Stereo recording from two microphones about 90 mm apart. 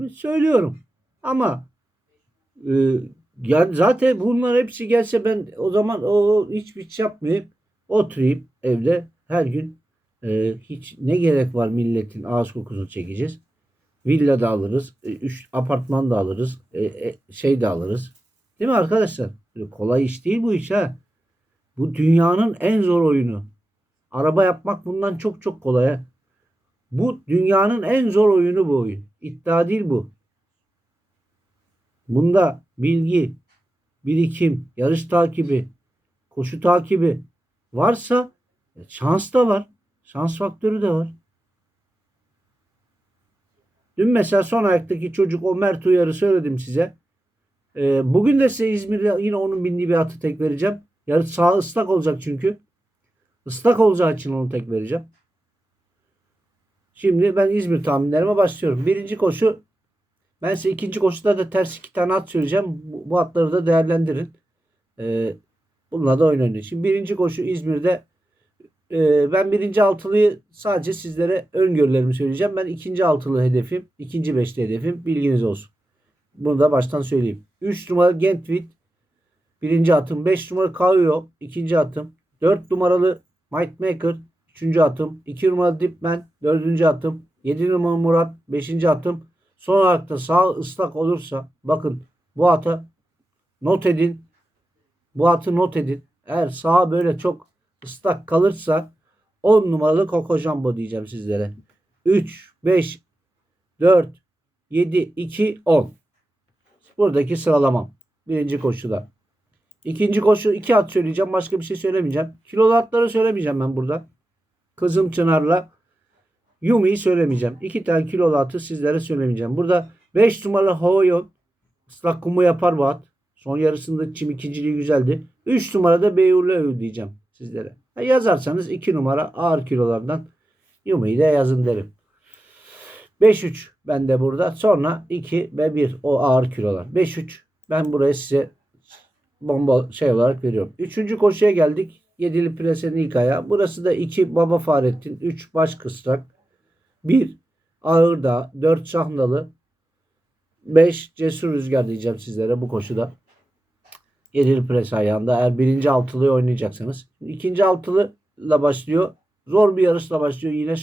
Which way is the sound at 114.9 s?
20° right (ahead or behind).